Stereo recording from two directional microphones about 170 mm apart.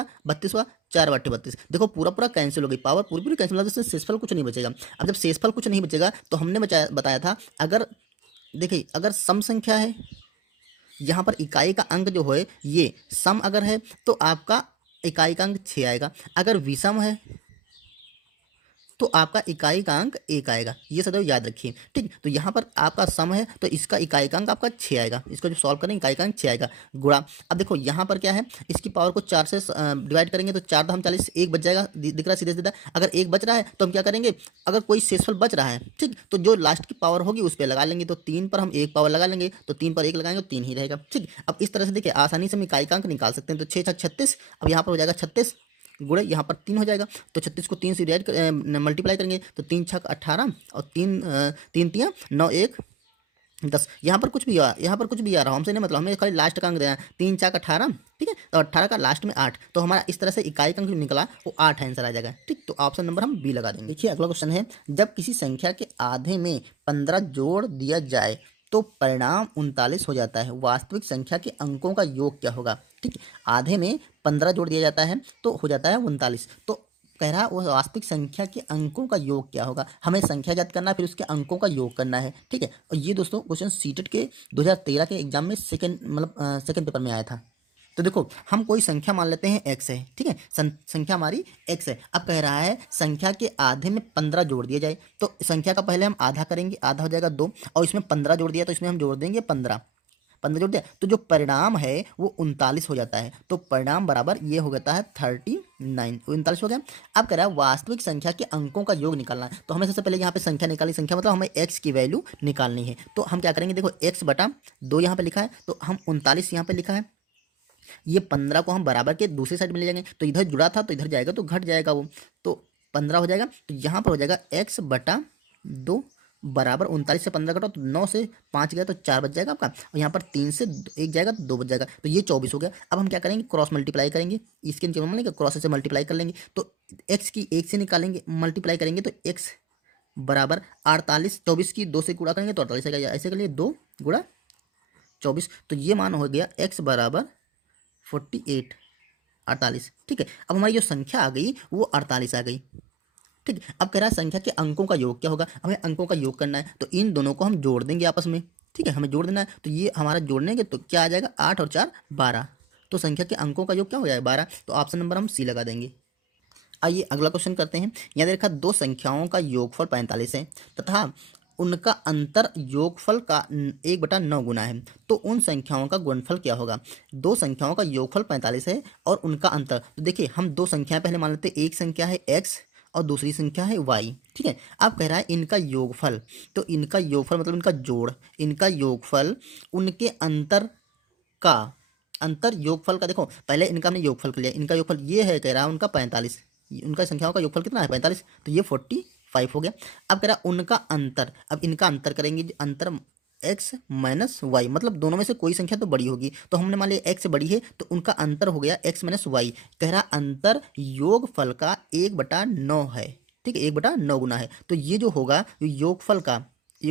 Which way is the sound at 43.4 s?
45° right (ahead or behind).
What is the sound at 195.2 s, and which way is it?
Speech, 45° right (ahead or behind).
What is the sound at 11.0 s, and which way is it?
Speech, 45° right (ahead or behind).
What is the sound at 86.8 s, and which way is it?
Speech, 35° right (ahead or behind).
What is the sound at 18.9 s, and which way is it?
Speech, 50° right (ahead or behind).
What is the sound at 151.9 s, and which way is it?
Speech, 50° right (ahead or behind).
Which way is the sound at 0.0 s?
45° right (ahead or behind).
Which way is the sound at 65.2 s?
35° right (ahead or behind).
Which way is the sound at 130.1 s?
50° right (ahead or behind).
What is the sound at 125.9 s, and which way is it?
Speech, 55° right (ahead or behind).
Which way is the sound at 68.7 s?
35° right (ahead or behind).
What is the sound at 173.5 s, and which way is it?
Speech, 40° right (ahead or behind).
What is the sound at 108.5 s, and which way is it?
Speech, 35° right (ahead or behind).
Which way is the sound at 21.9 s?
45° right (ahead or behind).